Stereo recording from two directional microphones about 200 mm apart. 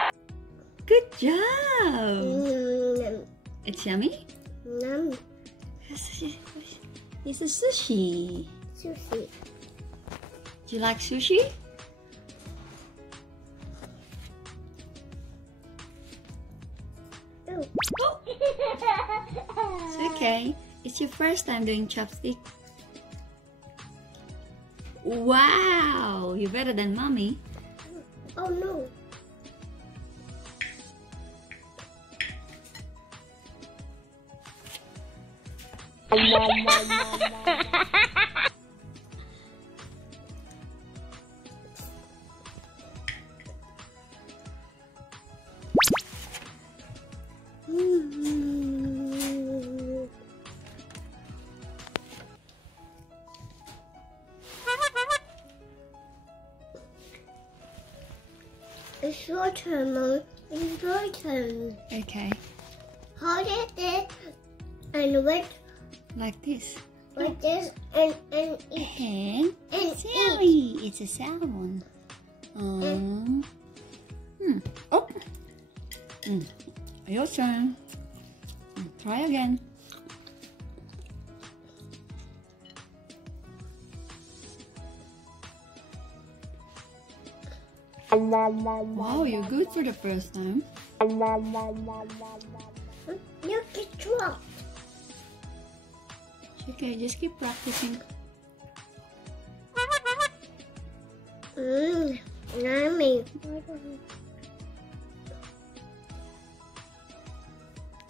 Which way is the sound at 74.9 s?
40° right (ahead or behind).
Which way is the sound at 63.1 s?
Centre (ahead or behind).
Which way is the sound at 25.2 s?
35° right (ahead or behind).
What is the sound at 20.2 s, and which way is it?
Speech, 35° right (ahead or behind).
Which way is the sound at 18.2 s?
Centre (ahead or behind).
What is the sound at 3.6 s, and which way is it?
Speech, 35° right (ahead or behind).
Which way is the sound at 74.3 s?
40° right (ahead or behind).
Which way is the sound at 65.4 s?
Centre (ahead or behind).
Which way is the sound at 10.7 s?
35° right (ahead or behind).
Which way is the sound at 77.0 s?
40° right (ahead or behind).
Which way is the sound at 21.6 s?
35° right (ahead or behind).